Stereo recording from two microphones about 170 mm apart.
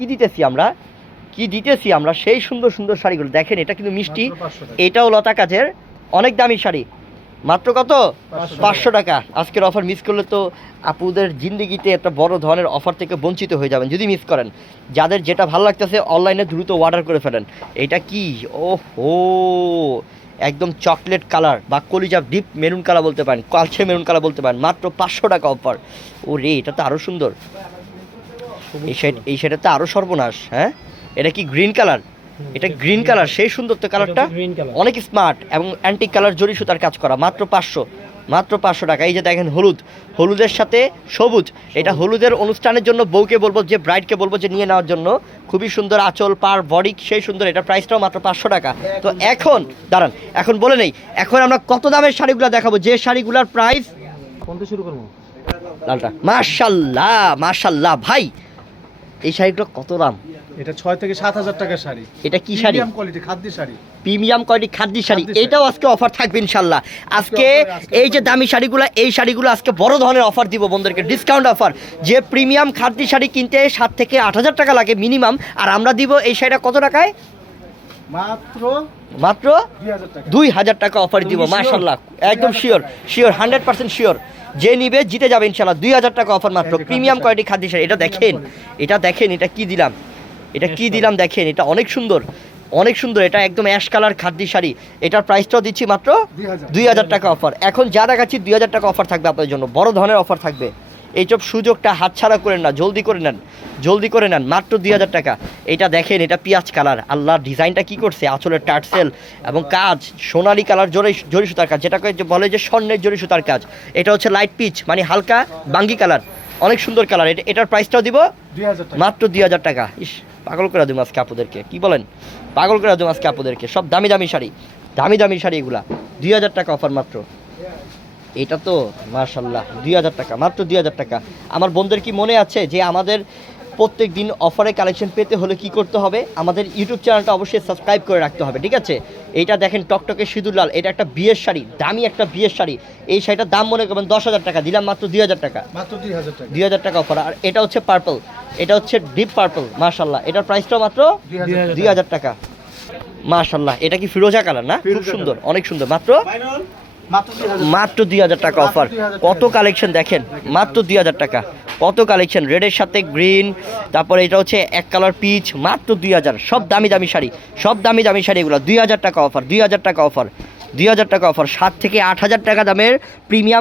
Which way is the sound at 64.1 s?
Centre (ahead or behind).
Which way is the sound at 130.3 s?
5° left (ahead or behind).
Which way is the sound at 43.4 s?
Centre (ahead or behind).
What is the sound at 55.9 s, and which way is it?
Speech, 5° right (ahead or behind).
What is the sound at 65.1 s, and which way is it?
Speech, centre (ahead or behind).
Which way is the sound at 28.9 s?
5° left (ahead or behind).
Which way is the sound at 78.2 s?
10° left (ahead or behind).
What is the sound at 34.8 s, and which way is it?
Speech, centre (ahead or behind).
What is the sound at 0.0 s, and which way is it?
Speech, 10° left (ahead or behind).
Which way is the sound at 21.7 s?
Centre (ahead or behind).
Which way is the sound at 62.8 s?
10° right (ahead or behind).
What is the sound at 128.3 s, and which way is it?
Speech, 5° left (ahead or behind).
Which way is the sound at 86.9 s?
Centre (ahead or behind).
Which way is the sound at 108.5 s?
Centre (ahead or behind).